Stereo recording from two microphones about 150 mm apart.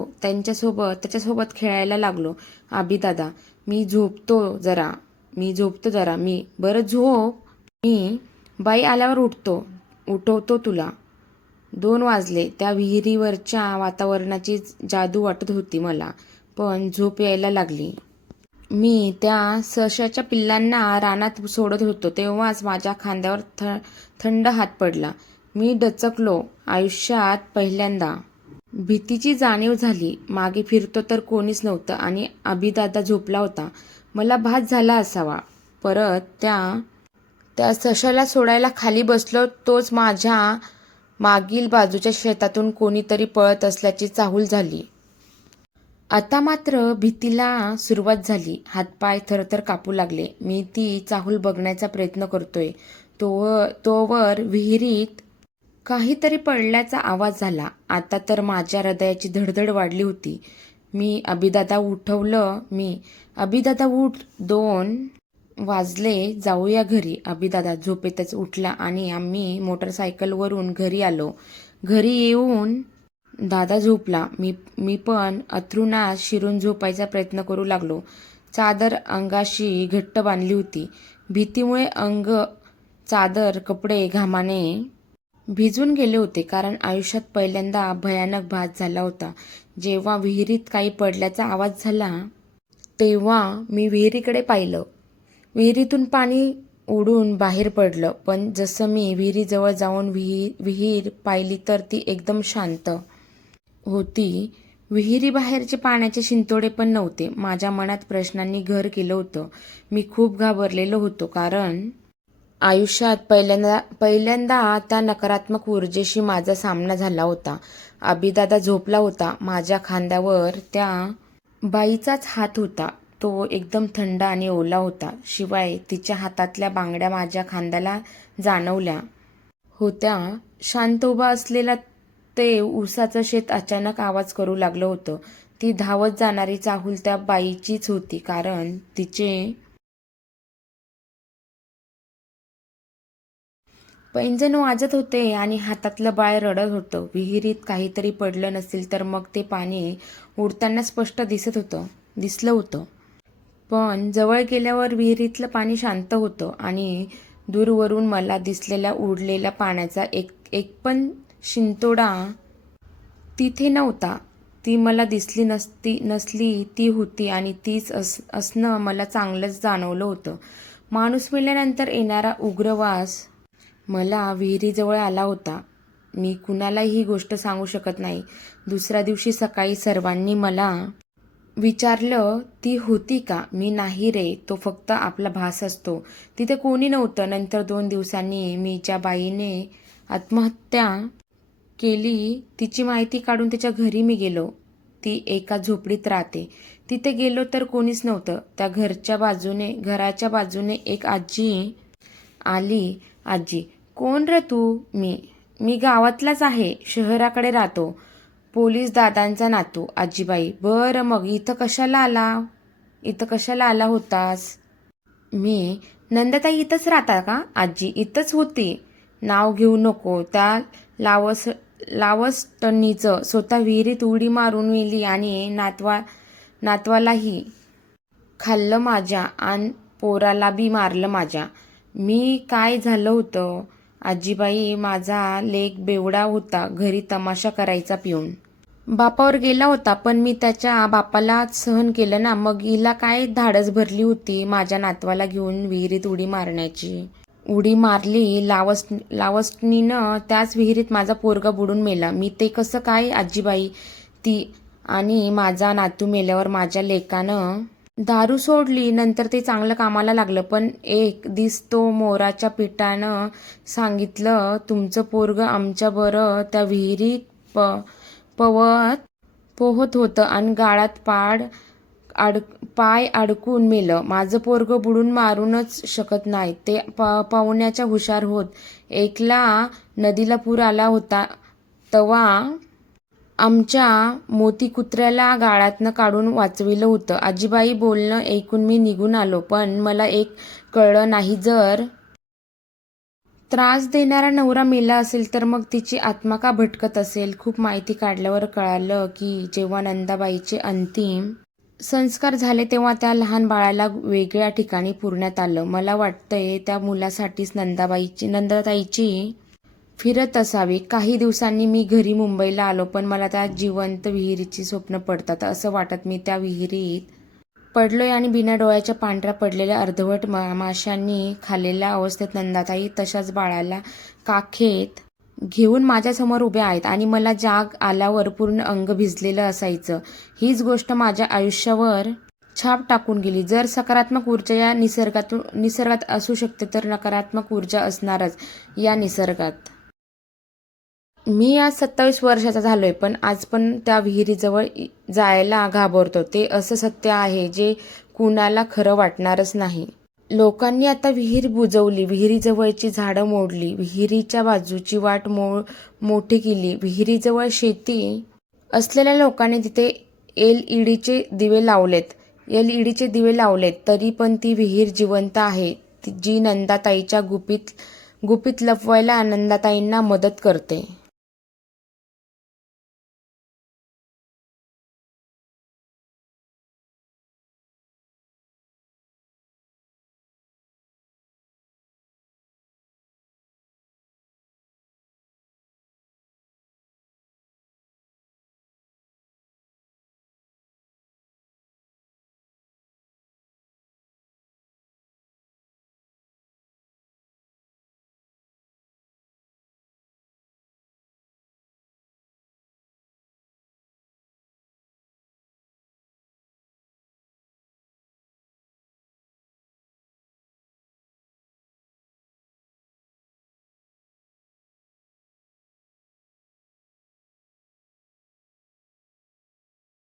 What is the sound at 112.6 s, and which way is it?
Speech, 25° left (ahead or behind).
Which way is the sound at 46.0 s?
25° left (ahead or behind).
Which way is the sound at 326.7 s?
20° left (ahead or behind).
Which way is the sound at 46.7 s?
20° left (ahead or behind).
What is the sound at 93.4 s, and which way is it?
A woman's voice, 20° left (ahead or behind).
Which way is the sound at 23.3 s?
20° left (ahead or behind).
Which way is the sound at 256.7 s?
25° left (ahead or behind).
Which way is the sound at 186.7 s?
15° left (ahead or behind).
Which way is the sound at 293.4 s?
25° left (ahead or behind).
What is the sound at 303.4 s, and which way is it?
A woman's voice, 20° left (ahead or behind).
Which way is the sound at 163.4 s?
20° left (ahead or behind).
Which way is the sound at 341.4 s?
25° left (ahead or behind).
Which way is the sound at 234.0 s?
15° left (ahead or behind).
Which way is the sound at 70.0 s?
20° left (ahead or behind).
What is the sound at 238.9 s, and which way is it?
A woman's voice, 25° left (ahead or behind).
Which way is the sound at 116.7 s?
20° left (ahead or behind).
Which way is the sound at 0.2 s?
20° left (ahead or behind).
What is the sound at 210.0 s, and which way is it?
Speech, 20° left (ahead or behind).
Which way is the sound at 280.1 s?
25° left (ahead or behind).